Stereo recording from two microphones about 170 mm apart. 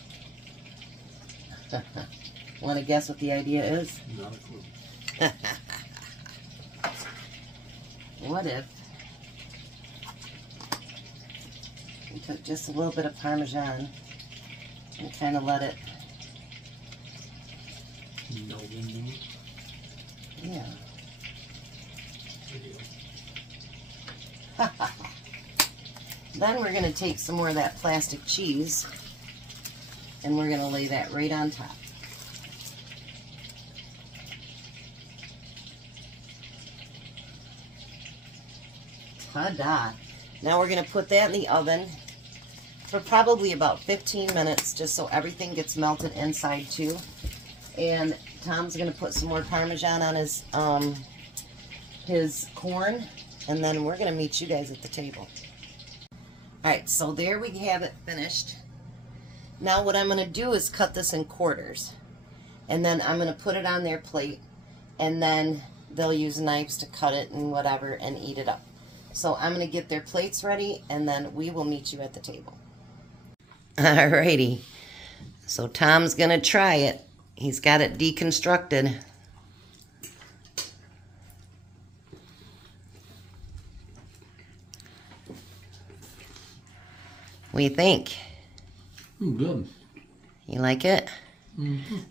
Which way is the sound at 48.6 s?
35° right (ahead or behind).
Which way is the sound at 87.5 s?
Centre (ahead or behind).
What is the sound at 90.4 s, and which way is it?
Speech, centre (ahead or behind).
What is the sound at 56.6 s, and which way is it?
Speech, 35° right (ahead or behind).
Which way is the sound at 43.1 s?
35° right (ahead or behind).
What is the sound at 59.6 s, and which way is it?
Speech, 35° right (ahead or behind).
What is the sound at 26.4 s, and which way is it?
Speech, 30° right (ahead or behind).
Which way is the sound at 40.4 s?
40° right (ahead or behind).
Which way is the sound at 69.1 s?
25° right (ahead or behind).